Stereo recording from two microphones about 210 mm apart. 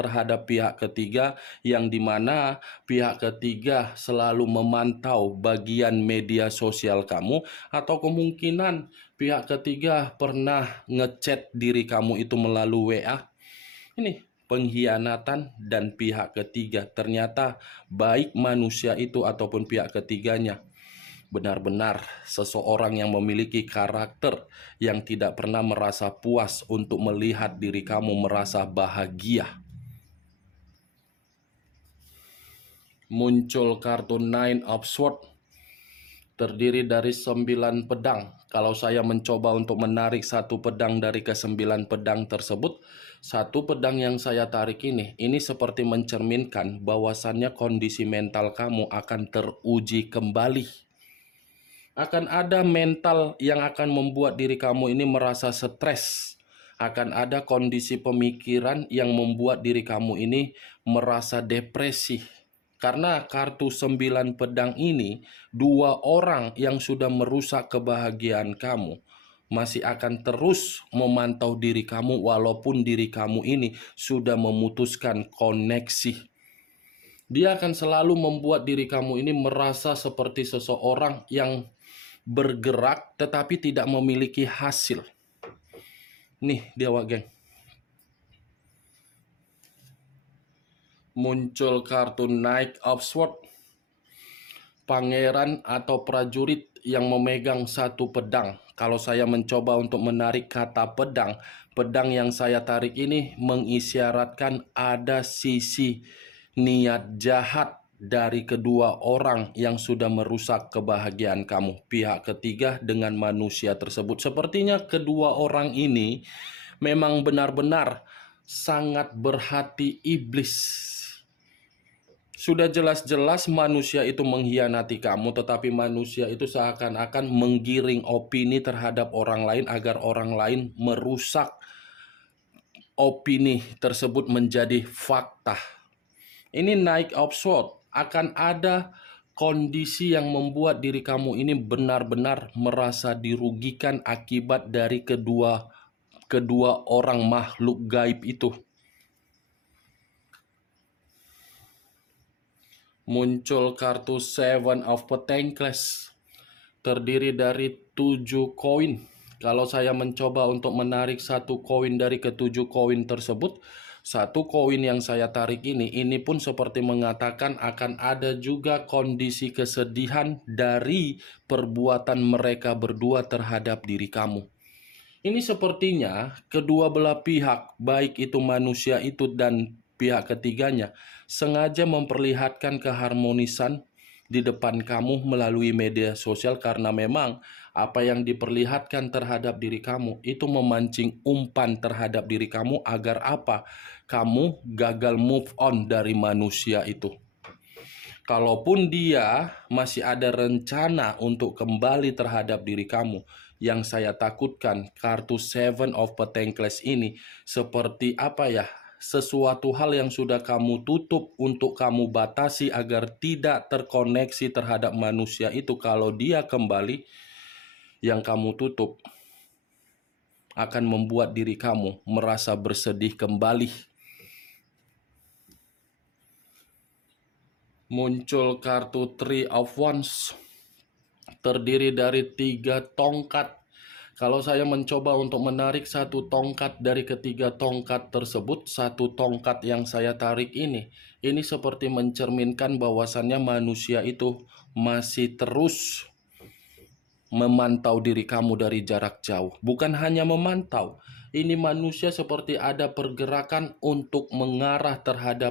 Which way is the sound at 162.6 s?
55° left (ahead or behind).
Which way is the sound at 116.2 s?
55° left (ahead or behind).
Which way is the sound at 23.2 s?
50° left (ahead or behind).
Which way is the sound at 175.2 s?
40° left (ahead or behind).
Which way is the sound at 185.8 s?
50° left (ahead or behind).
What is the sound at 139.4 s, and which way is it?
Speech, 45° left (ahead or behind).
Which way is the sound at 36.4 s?
45° left (ahead or behind).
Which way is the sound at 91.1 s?
60° left (ahead or behind).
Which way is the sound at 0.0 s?
50° left (ahead or behind).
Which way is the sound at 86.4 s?
50° left (ahead or behind).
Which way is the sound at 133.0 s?
50° left (ahead or behind).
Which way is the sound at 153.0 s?
60° left (ahead or behind).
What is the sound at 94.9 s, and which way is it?
Speech, 50° left (ahead or behind).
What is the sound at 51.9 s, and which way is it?
Speech, 45° left (ahead or behind).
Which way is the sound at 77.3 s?
45° left (ahead or behind).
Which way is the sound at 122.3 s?
50° left (ahead or behind).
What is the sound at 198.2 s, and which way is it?
Speech, 45° left (ahead or behind).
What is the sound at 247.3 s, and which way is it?
Speech, 50° left (ahead or behind).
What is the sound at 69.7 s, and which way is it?
Speech, 50° left (ahead or behind).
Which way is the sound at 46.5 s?
50° left (ahead or behind).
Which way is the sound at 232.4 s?
45° left (ahead or behind).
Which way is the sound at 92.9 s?
55° left (ahead or behind).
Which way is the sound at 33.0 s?
60° left (ahead or behind).